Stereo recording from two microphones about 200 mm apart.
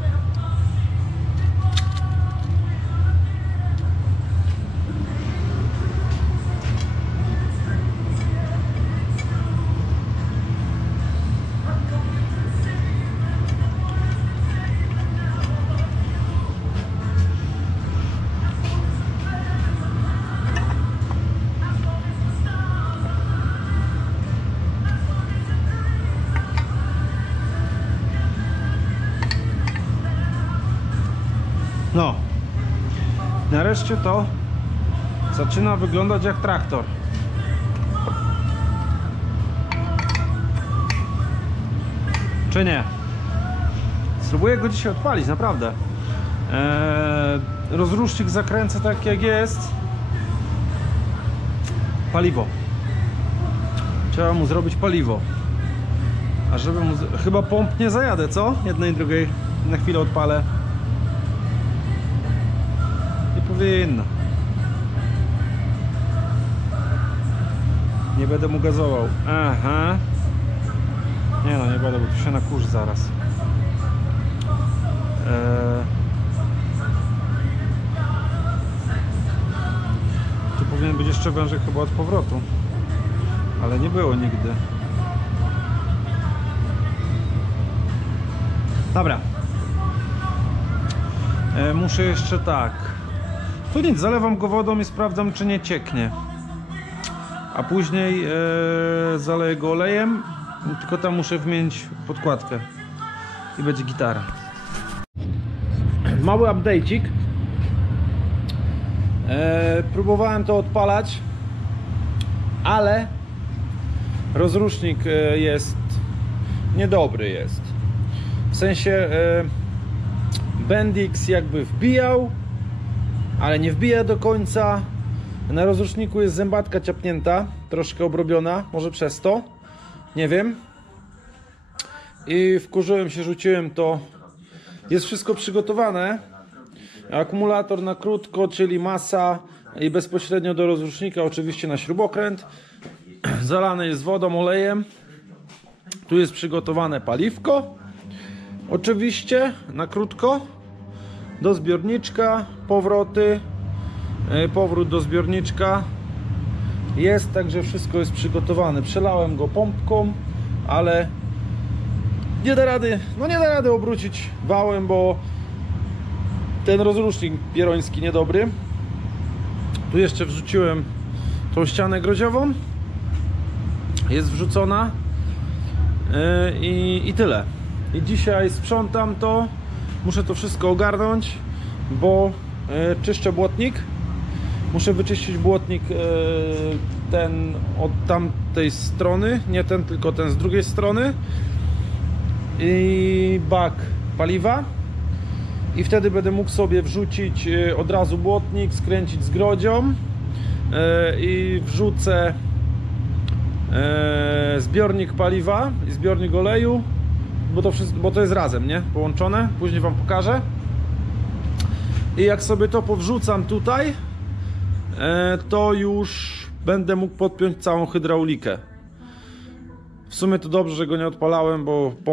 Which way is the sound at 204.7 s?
Centre (ahead or behind).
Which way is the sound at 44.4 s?
10° right (ahead or behind).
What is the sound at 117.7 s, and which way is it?
Vehicle, 25° right (ahead or behind).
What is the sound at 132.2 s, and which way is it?
Speech, centre (ahead or behind).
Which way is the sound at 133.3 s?
Centre (ahead or behind).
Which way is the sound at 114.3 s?
Centre (ahead or behind).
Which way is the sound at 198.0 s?
25° right (ahead or behind).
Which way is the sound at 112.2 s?
Centre (ahead or behind).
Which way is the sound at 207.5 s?
25° right (ahead or behind).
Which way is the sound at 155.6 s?
Centre (ahead or behind).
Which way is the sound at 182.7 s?
Centre (ahead or behind).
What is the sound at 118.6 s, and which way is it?
Speech, centre (ahead or behind).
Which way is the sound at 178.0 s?
30° right (ahead or behind).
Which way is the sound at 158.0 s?
25° right (ahead or behind).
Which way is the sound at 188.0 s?
Centre (ahead or behind).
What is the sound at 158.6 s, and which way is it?
A man's voice, centre (ahead or behind).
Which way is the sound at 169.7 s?
Centre (ahead or behind).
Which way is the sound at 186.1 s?
25° right (ahead or behind).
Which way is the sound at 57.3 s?
10° right (ahead or behind).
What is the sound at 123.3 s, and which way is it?
Speech, centre (ahead or behind).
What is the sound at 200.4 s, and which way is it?
Speech, centre (ahead or behind).